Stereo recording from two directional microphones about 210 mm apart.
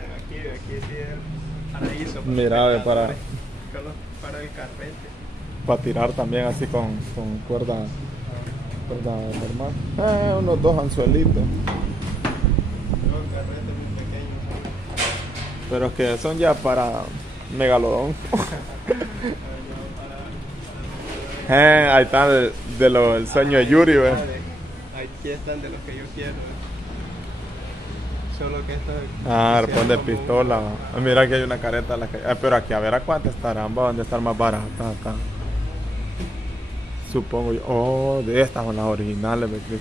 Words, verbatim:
Aquí, aquí sí es paraíso. Mira, ve, para, para el carpete. Para tirar también así con, con cuerda, cuerda normal. Eh, unos dos anzuelitos. Los carretes muy pequeños. Pero es que son ya para megalodón. eh, ahí está el, de lo, el sueño de Yuri, ve. Aquí están de los que yo quiero. Solo que esto es... Ah, arpón de pistola. Ah, mira que hay una careta. La que... ah, pero aquí a ver a cuántas estarán. Van a estar más baratas acá. Supongo yo. Oh, de estas son las originales.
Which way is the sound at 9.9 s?
20° right (ahead or behind).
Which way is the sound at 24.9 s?
45° right (ahead or behind).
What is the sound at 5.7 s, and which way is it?
Speech, 5° right (ahead or behind).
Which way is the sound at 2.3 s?
30° right (ahead or behind).